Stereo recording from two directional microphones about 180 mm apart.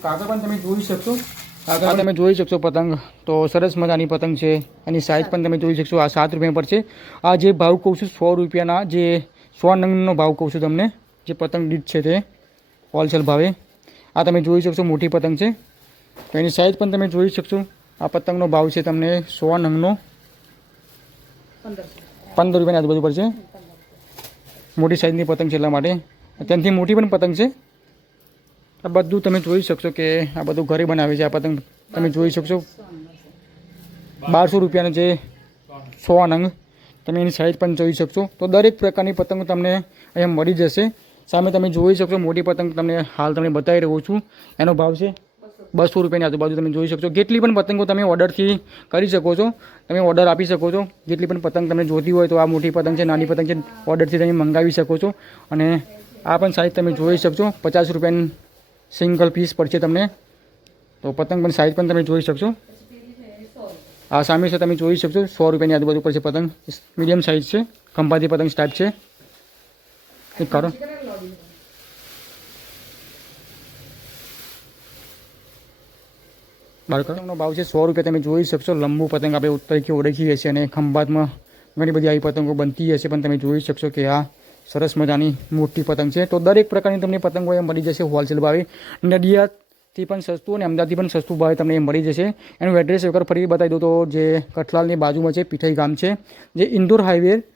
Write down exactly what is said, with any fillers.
કાકા પણ તમે જોઈ શકશો, કાકા તમે જોઈ શકશો પતંગ તો સરસ મજાની પતંગ છે અને સાઇઝ પણ તમે જોઈ શકશો. આ સાત રૂપિયા પર છે. આ જે ભાવ કહું છું સો રૂપિયાના જે સો નંગનો ભાવ કહું છું તમને, જે પતંગ દીઠ છે તે હોલસેલ ભાવે. આ તમે જોઈ શકશો મોટી પતંગ છે તો એની સાઇઝ પણ તમે જોઈ શકશો. આ પતંગનો ભાવ છે તમને સો નંગનો પંદર રૂપિયાની આજુબાજુ પર છે. મોટી સાઇઝની પતંગ છે એટલા માટે. ત્યાંથી મોટી પણ પતંગ છે. આ બધું તમે જોઈ શકશો કે આ બધું ઘરે બનાવે છે. આ પતંગ તમે જોઈ શકશો બારસો રૂપિયાનો છે સો નંગ. તમે એની સાઇઝ પણ જોઈ શકશો. તો દરેક પ્રકારની પતંગ તમને અહીંયા મળી જશે. સામે તમે જોઈ શકશો મોટી પતંગ તમને હાલ તમને બતાવી રહ્યો છું. એનો ભાવ છે બસો રૂપિયાની આજુબાજુ. તમે જોઈ શકશો કેટલી પણ પતંગો તમે ઓર્ડરથી કરી શકો છો. તમે ઓર્ડર આપી શકો છો. જેટલી પણ પતંગ તમને જોતી હોય તો આ મોટી પતંગ છે, નાની પતંગ છે, ઓર્ડરથી તમે મંગાવી શકો છો. અને આ પણ સાઇઝ તમે જોઈ શકશો પચાસ રૂપિયાની સિંગલ પીસ પડશે તમને. તો પતંગ પણ સાઇઝ પણ તમે જોઈ શકશો. આ સામે છે તમે જોઈ શકશો સો રૂપિયાની આજુબાજુ પડશે પતંગ. મીડિયમ સાઇઝ છે, ખંભાતી પતંગ ટાઈપ છે. એક કરો બાર પતંગનો ભાવ છે સો રૂપિયા. તમે જોઈ શકશો લંબુ પતંગ આપણે તરીકે ઓળખીએ છીએ અને ખંભાતમાં ઘણી બધી આવી પતંગો બનતી હશે પણ તમે જોઈ શકશો કે આ સરસ મજાની મોટી પતંગ છે. તો દરેક પ્રકારની તમને પતંગો એ મળી જશે હોલસેલ ભાવે. નડિયાદથી પણ સસ્તું અને અમદાવાદથી પણ સસ્તું ભાવે તમને એ મળી જશે. એનું એડ્રેસ વગર ફરી બતાવી દો તો જે કઠલાલની બાજુમાં છે પીઠાઈ ગામ છે, જે ઇન્દોર હાઈવે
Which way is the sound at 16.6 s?
30° left (ahead or behind).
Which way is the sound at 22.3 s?
15° left (ahead or behind).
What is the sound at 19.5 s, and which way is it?
Speech, 20° left (ahead or behind).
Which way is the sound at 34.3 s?
15° left (ahead or behind).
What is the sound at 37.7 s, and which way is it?
Speech, 20° left (ahead or behind).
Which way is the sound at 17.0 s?
10° left (ahead or behind).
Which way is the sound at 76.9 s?
10° left (ahead or behind).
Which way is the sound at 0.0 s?
20° right (ahead or behind).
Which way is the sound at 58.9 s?
15° left (ahead or behind).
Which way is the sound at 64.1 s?
10° left (ahead or behind).